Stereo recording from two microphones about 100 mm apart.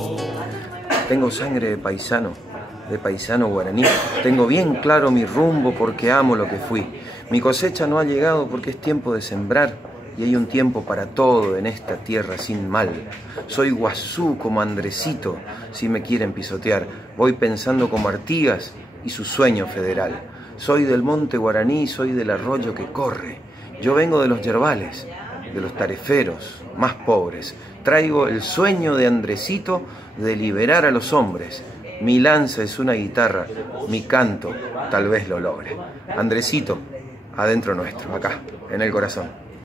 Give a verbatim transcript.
Tengo sangre de paisano, de paisano guaraní. Tengo bien claro mi rumbo porque amo lo que fui. Mi cosecha no ha llegado porque es tiempo de sembrar y hay un tiempo para todo en esta tierra sin mal. Soy guazú como Andresito si me quieren pisotear. Voy pensando como Artigas y su sueño federal. Soy del monte guaraní, soy del arroyo que corre. Yo vengo de los yerbales, de los tareferos más pobres. Traigo el sueño de Andresito de liberar a los hombres. Mi lanza es una guitarra, mi canto tal vez lo logre. Andresito, adentro nuestro, acá, en el corazón.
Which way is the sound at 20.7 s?
20° left (ahead or behind).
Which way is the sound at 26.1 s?
25° left (ahead or behind).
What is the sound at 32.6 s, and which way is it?
Speech, 20° left (ahead or behind).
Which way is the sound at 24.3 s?
15° left (ahead or behind).